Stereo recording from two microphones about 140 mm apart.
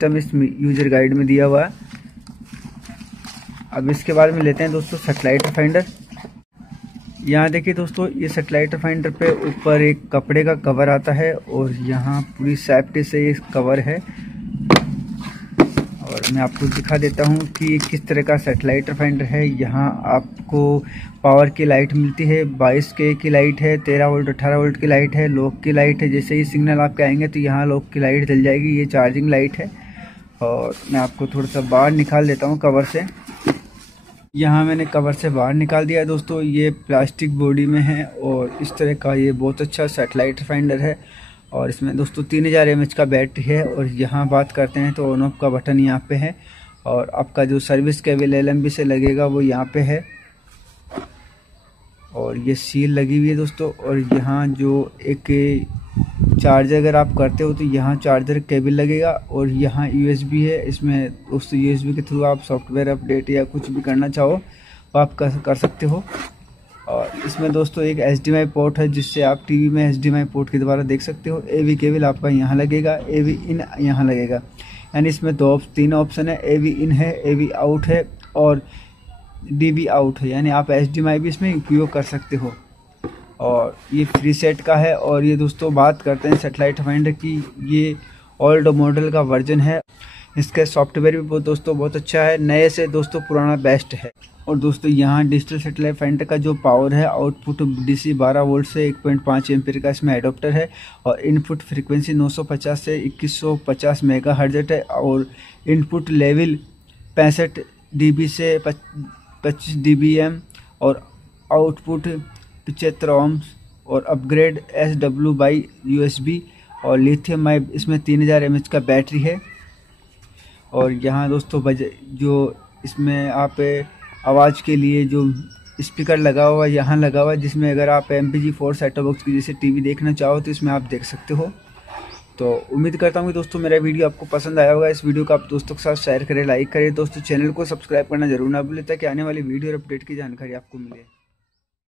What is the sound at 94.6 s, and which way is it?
Speech, 10° left (ahead or behind).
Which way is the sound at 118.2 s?
15° left (ahead or behind).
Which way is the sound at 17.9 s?
5° left (ahead or behind).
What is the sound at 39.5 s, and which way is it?
Speech, 10° left (ahead or behind).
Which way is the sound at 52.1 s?
10° left (ahead or behind).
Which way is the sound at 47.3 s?
15° left (ahead or behind).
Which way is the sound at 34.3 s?
10° left (ahead or behind).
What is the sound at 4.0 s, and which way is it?
Speech, centre (ahead or behind).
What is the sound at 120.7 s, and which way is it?
Speech, 15° left (ahead or behind).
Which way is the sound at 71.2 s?
20° left (ahead or behind).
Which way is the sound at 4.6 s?
25° left (ahead or behind).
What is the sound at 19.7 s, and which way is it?
Speech, 15° left (ahead or behind).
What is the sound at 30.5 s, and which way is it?
Speech, 15° left (ahead or behind).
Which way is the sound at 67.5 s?
10° left (ahead or behind).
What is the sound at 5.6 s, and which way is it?
Speech, 5° left (ahead or behind).